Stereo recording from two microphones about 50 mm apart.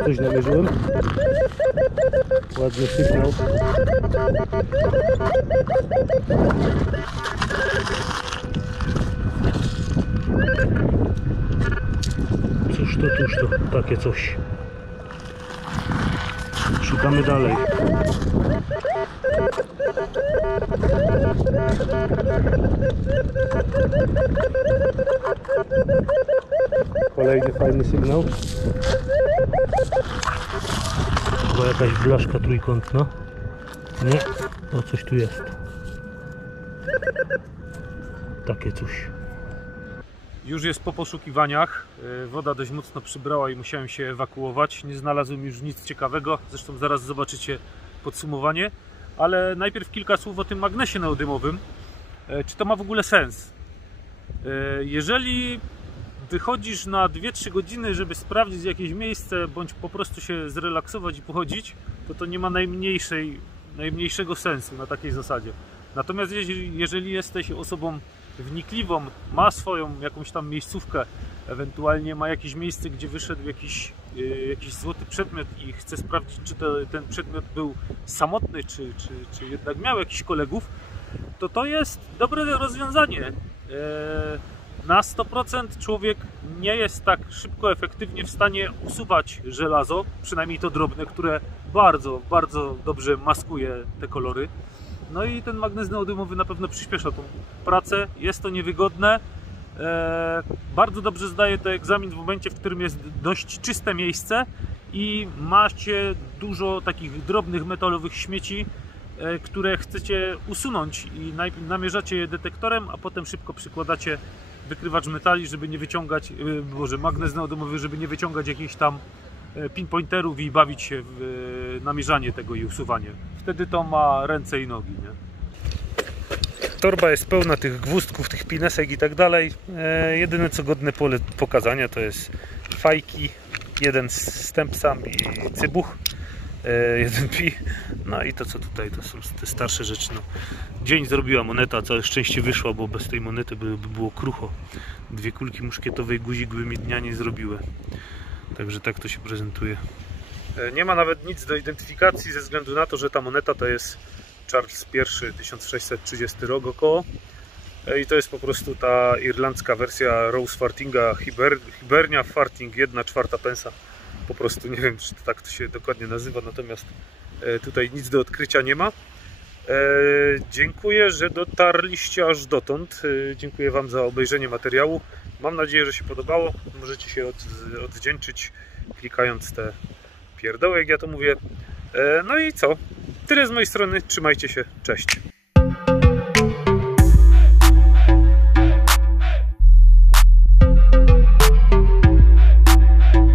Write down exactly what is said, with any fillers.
Coś namierzyłem. Ładny sygnał. Cóż to, cóż to, takie coś. Szukamy dalej. Kolejny fajny sygnał. Chyba jakaś blaszka trójkątna. Nie, no coś tu jest. Takie coś. Już jest po poszukiwaniach. Woda dość mocno przybrała i musiałem się ewakuować. Nie znalazłem już nic ciekawego. Zresztą zaraz zobaczycie podsumowanie. Ale najpierw kilka słów o tym magnesie neodymowym. Czy to ma w ogóle sens? Jeżeli wychodzisz na dwie trzy godziny, żeby sprawdzić jakieś miejsce, bądź po prostu się zrelaksować i pochodzić, to to nie ma najmniejszej, najmniejszego sensu na takiej zasadzie. Natomiast jeżeli, jeżeli jesteś osobą wnikliwą, ma swoją jakąś tam miejscówkę, ewentualnie ma jakieś miejsce, gdzie wyszedł jakiś, yy, jakiś złoty przedmiot i chce sprawdzić, czy to, ten przedmiot był samotny, czy, czy, czy jednak miał jakichś kolegów, to to jest dobre rozwiązanie. Yy, na sto procent człowiek nie jest tak szybko, efektywnie w stanie usuwać żelazo, przynajmniej to drobne, które bardzo, bardzo dobrze maskuje te kolory. No i ten magnes neodymowy na pewno przyspiesza tą pracę, jest to niewygodne. Eee, bardzo dobrze zdaje to egzamin w momencie, w którym jest dość czyste miejsce i macie dużo takich drobnych metalowych śmieci, e, które chcecie usunąć i najpierw namierzacie je detektorem, a potem szybko przykładacie wykrywacz metali, żeby nie wyciągać, e, może magnes neodymowy, żeby nie wyciągać jakichś tam pinpointerów i bawić się w namierzanie tego i usuwanie. Wtedy to ma ręce i nogi, nie? Torba jest pełna tych gwózdków, tych pinesek i tak dalej. E, jedyne co godne pole pokazania to jest fajki, jeden stępsam i cybuch, e, jeden pi. No i to co tutaj to są te starsze rzeczy. No. Dzień zrobiła moneta, całe szczęście wyszła, bo bez tej monety by, by było krucho. Dwie kulki muszkietowej, guzik by mi dnia nie zrobiły. Także tak to się prezentuje. Nie ma nawet nic do identyfikacji ze względu na to, że ta moneta to jest Charles I, tysiąc sześćset trzydziesty rok około. I to jest po prostu ta irlandzka wersja Rose Fartinga Hiber, Hibernia Farting jedna czwarta pensa. Po prostu nie wiem, czy tak to się dokładnie nazywa, natomiast tutaj nic do odkrycia nie ma. E, dziękuję, że dotarliście aż dotąd. E, dziękuję Wam za obejrzenie materiału. Mam nadzieję, że się podobało. Możecie się od, odwdzięczyć klikając te pierdoły, jak ja to mówię. E, no i co? Tyle z mojej strony. Trzymajcie się. Cześć.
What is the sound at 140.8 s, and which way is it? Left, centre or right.
Speech, left.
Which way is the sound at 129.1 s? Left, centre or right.
Left.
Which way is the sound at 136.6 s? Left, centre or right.
Left.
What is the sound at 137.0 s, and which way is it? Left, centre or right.
Speech, left.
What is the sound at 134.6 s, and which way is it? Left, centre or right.
Speech, left.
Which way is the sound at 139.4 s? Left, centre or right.
Centre.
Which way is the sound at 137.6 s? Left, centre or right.
Left.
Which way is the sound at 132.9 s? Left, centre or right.
Left.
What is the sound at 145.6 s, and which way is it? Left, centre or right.
Speech, left.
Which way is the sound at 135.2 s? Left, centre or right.
Left.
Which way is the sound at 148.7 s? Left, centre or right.
Centre.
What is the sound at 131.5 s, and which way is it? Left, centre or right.
Speech, centre.